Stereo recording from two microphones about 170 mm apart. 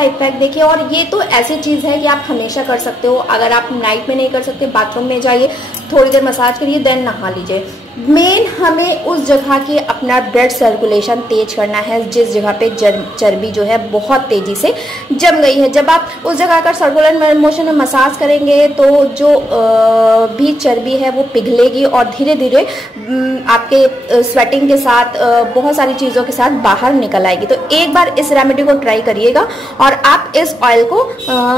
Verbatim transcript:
एक पैक देखिए, और ये तो ऐसी चीज़ है कि आप हमेशा कर सकते हो। अगर आप नाइट में नहीं कर सकते, बाथरूम में जाइए, थोड़ी देर मसाज करिए, देन नहा लीजिए। मेन हमें उस जगह के अपना ब्लड सर्कुलेशन तेज करना है जिस जगह पे चर्बी जो है बहुत तेजी से जम गई है। जब आप उस जगह का सर्कुलर मोशन में मसाज करेंगे तो जो भी चर्बी है वो पिघलेगी और धीरे धीरे आपके स्वेटिंग के साथ बहुत सारी चीज़ों के साथ बाहर निकल आएगी। तो एक बार इस रेमेडी को ट्राई करिएगा और आप इस ऑयल को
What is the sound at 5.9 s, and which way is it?
A woman's voice, 25° left (ahead or behind).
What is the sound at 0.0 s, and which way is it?
A woman's voice, 25° left (ahead or behind).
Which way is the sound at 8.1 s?
25° left (ahead or behind).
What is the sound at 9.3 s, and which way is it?
A woman's voice, centre (ahead or behind).